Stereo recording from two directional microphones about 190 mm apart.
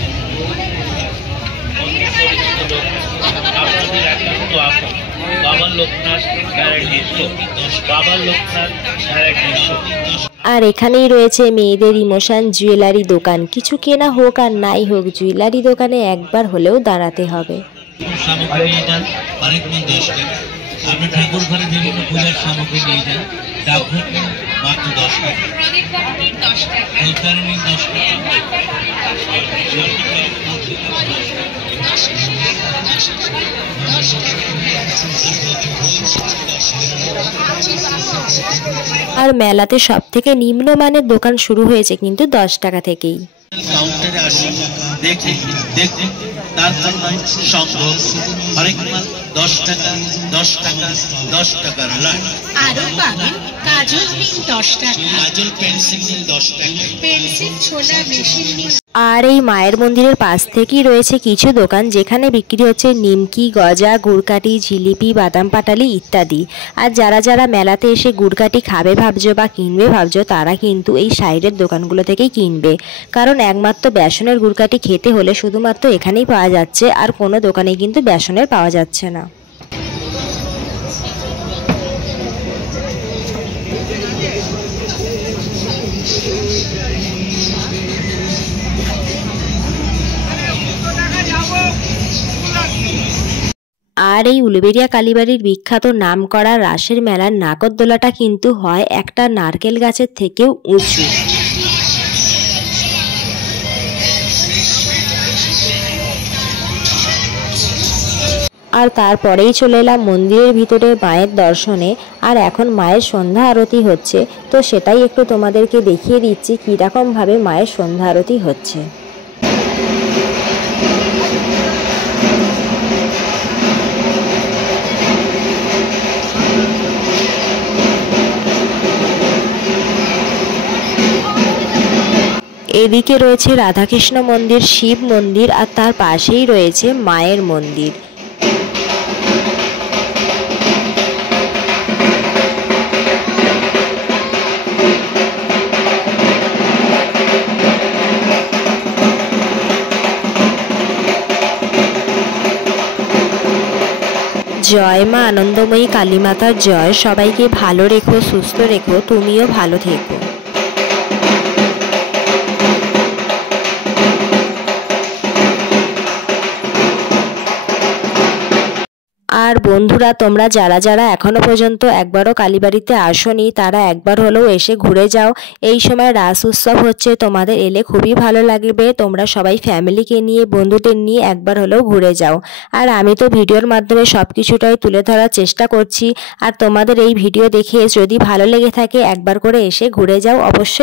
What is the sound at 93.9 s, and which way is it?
Speech, 60° left (ahead or behind).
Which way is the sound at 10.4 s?
50° left (ahead or behind).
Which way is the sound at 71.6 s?
55° left (ahead or behind).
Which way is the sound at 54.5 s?
35° right (ahead or behind).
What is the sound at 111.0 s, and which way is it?
A woman's voice, 50° left (ahead or behind).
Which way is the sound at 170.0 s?
70° left (ahead or behind).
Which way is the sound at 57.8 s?
50° right (ahead or behind).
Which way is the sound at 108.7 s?
50° left (ahead or behind).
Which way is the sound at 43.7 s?
20° right (ahead or behind).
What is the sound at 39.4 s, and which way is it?
Speech, 65° left (ahead or behind).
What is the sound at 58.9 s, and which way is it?
Speech, 70° left (ahead or behind).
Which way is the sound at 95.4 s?
50° left (ahead or behind).